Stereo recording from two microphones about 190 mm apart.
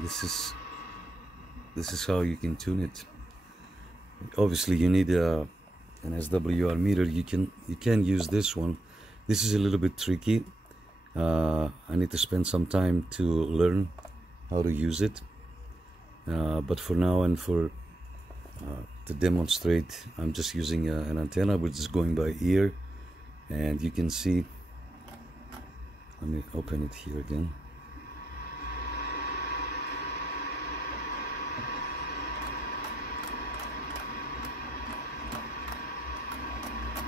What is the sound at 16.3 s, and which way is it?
Speech, centre (ahead or behind).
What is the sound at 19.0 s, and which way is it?
Speech, 5° right (ahead or behind).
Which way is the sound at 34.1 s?
55° left (ahead or behind).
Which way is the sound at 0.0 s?
Centre (ahead or behind).